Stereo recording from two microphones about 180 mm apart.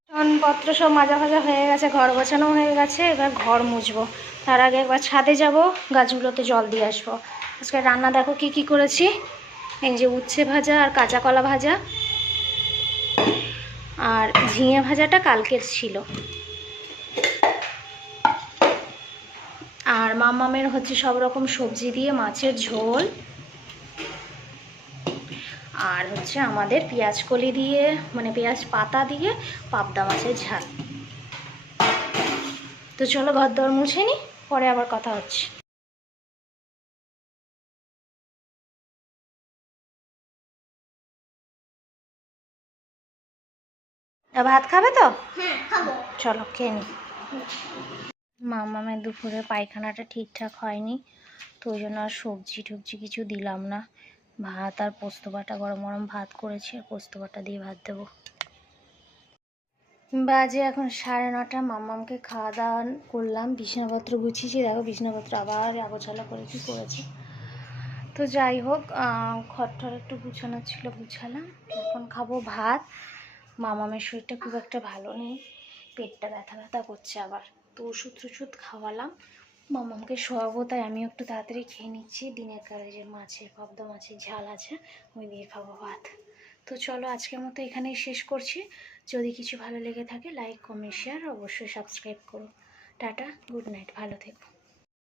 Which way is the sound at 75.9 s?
15° right (ahead or behind).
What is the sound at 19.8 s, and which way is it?
A woman's voice, centre (ahead or behind).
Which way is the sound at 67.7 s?
10° left (ahead or behind).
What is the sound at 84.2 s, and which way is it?
Speech, 5° right (ahead or behind).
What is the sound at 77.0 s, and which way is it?
Speech, 5° right (ahead or behind).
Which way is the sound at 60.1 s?
5° left (ahead or behind).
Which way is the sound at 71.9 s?
10° left (ahead or behind).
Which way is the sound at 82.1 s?
20° right (ahead or behind).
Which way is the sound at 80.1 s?
5° right (ahead or behind).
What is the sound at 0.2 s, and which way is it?
A woman's voice, 5° left (ahead or behind).